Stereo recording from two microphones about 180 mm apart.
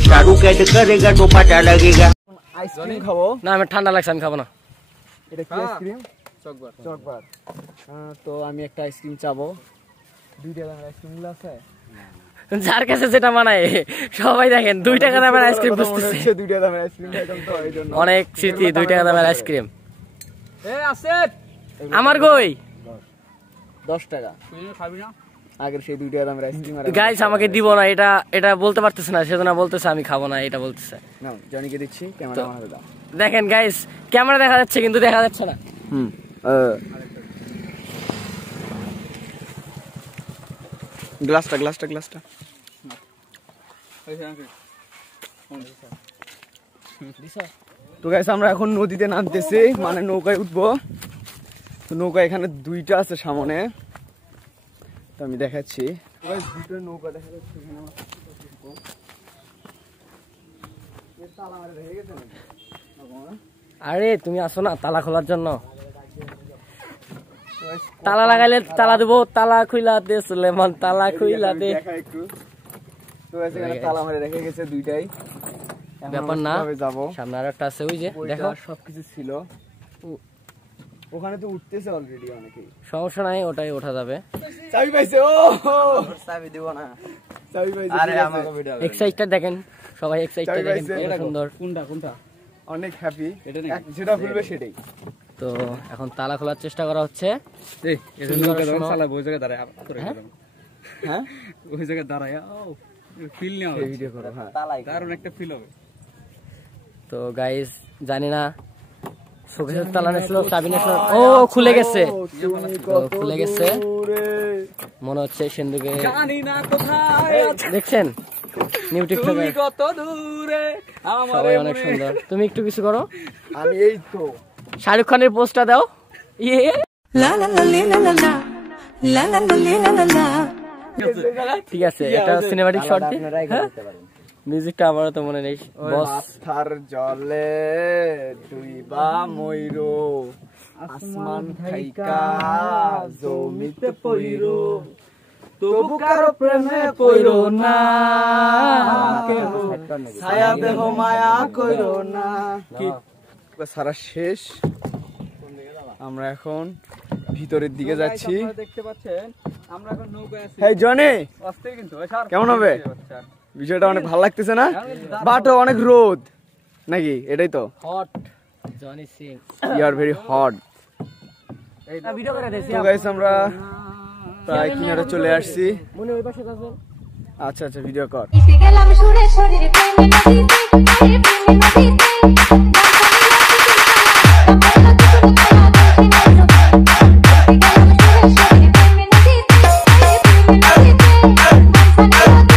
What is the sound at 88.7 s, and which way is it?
Speech, 10° left (ahead or behind).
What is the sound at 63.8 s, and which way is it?
Speech, 5° left (ahead or behind).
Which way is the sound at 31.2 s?
45° left (ahead or behind).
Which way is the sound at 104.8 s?
60° left (ahead or behind).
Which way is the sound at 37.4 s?
55° left (ahead or behind).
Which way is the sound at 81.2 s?
50° left (ahead or behind).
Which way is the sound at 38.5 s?
15° left (ahead or behind).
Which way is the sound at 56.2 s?
45° left (ahead or behind).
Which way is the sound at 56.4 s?
20° left (ahead or behind).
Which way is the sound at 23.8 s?
50° left (ahead or behind).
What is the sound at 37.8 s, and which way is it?
Vehicle, 30° left (ahead or behind).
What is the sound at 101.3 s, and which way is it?
Speech, 75° left (ahead or behind).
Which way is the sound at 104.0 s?
15° right (ahead or behind).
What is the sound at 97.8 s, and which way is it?
Speech, 70° left (ahead or behind).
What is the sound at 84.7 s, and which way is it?
A man's voice, 40° right (ahead or behind).